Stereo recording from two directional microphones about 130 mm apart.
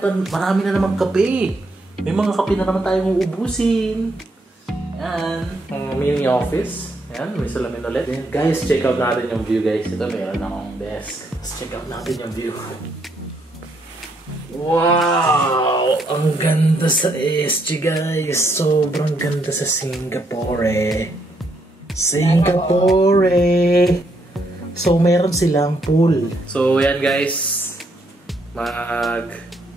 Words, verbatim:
Marami na naman kape. May mga kape na naman tayong uubusin. Yan. Ang mini office. Yan, may salamin ulit. Then, guys, check out natin yung view, guys. Ito, meron akong desk. Let's check out natin yung view. Wow! Ang ganda sa S G, guys. Sobrang ganda sa Singapore. Singapore! So, meron silang pool. So, yan, guys. Mag...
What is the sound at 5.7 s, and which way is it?
A woman's voice, 15° left (ahead or behind).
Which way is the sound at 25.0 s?
25° left (ahead or behind).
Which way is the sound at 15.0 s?
10° left (ahead or behind).